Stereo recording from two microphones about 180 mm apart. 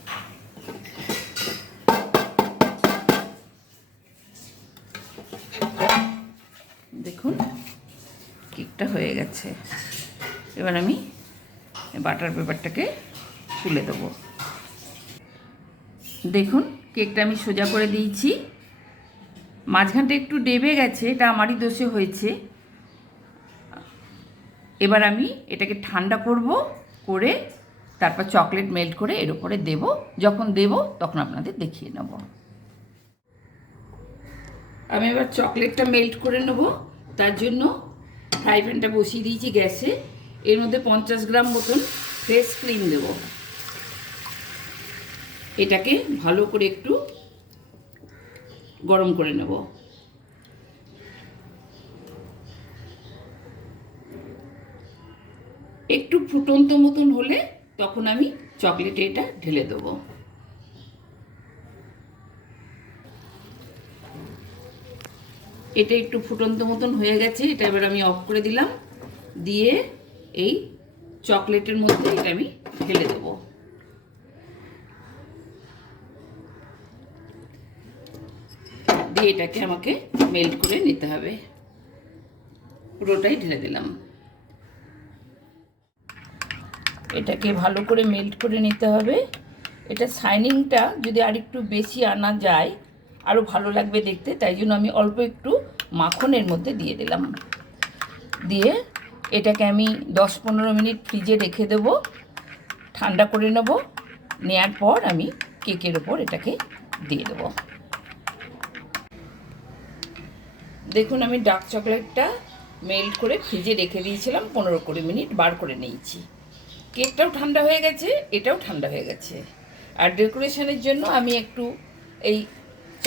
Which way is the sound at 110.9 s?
35° right (ahead or behind).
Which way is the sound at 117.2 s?
35° right (ahead or behind).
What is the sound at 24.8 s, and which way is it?
A woman's voice, 10° right (ahead or behind).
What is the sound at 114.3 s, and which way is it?
A woman's voice, 35° right (ahead or behind).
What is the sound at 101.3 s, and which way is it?
Speech, 25° right (ahead or behind).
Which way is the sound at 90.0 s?
25° right (ahead or behind).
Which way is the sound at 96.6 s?
30° right (ahead or behind).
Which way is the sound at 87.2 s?
30° right (ahead or behind).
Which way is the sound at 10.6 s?
5° left (ahead or behind).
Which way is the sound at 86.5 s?
10° right (ahead or behind).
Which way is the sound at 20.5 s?
5° right (ahead or behind).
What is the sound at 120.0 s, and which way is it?
A woman's voice, 35° right (ahead or behind).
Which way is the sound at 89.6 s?
15° right (ahead or behind).